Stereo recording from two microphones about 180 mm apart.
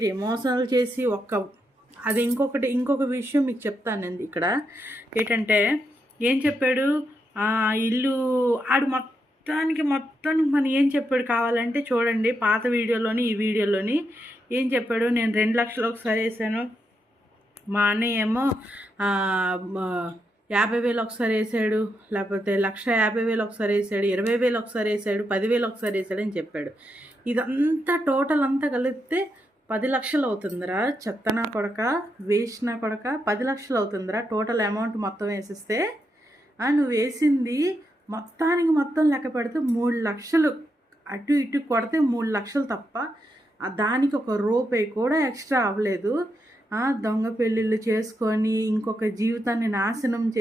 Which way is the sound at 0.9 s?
10° right (ahead or behind).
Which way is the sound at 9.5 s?
Centre (ahead or behind).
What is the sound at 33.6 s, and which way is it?
A woman's voice, 20° right (ahead or behind).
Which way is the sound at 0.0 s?
20° right (ahead or behind).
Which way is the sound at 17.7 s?
10° right (ahead or behind).